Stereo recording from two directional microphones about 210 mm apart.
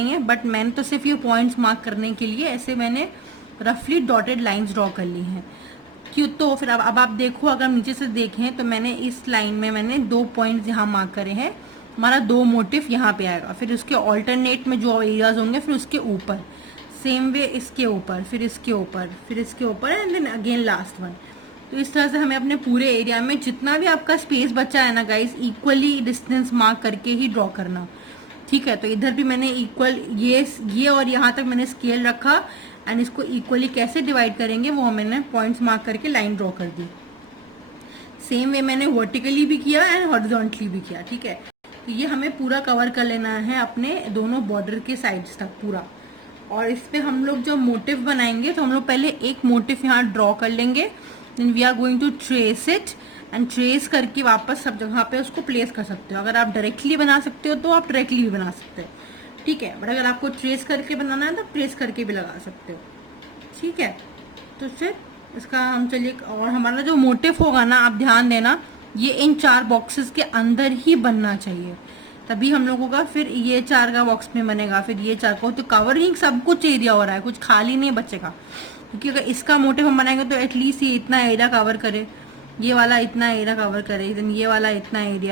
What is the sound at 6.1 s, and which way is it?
Speech, 60° right (ahead or behind).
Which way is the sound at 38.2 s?
55° right (ahead or behind).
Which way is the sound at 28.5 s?
60° right (ahead or behind).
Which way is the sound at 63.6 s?
55° right (ahead or behind).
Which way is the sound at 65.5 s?
55° right (ahead or behind).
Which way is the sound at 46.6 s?
50° right (ahead or behind).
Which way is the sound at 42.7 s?
55° right (ahead or behind).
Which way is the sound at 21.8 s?
60° right (ahead or behind).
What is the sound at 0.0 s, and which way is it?
Speech, 60° right (ahead or behind).